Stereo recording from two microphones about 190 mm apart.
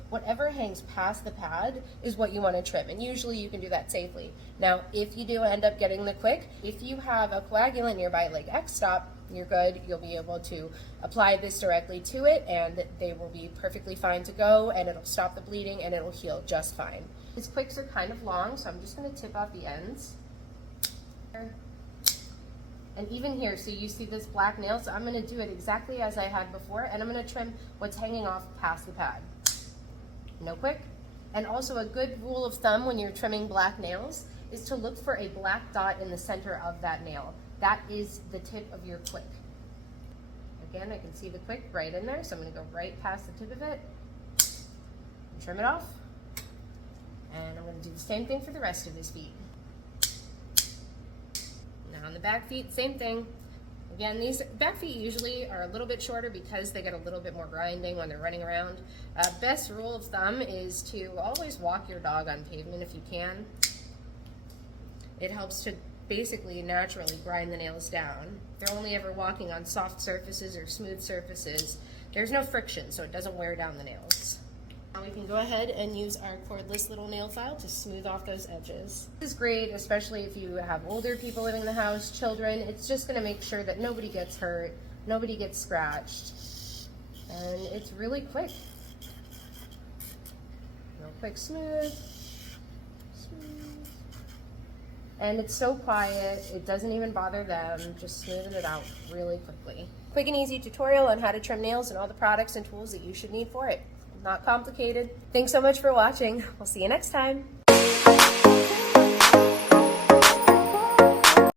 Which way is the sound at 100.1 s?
15° right (ahead or behind).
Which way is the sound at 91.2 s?
25° right (ahead or behind).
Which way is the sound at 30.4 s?
20° right (ahead or behind).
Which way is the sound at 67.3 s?
25° right (ahead or behind).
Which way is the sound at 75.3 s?
35° right (ahead or behind).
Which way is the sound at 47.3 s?
25° right (ahead or behind).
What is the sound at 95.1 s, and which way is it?
A woman's voice, 20° right (ahead or behind).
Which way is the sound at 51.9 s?
25° right (ahead or behind).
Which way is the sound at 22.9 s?
20° right (ahead or behind).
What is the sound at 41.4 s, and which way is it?
A woman's voice, 20° right (ahead or behind).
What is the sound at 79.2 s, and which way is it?
A woman's voice, 25° right (ahead or behind).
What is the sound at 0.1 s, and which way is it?
A woman's voice, 20° right (ahead or behind).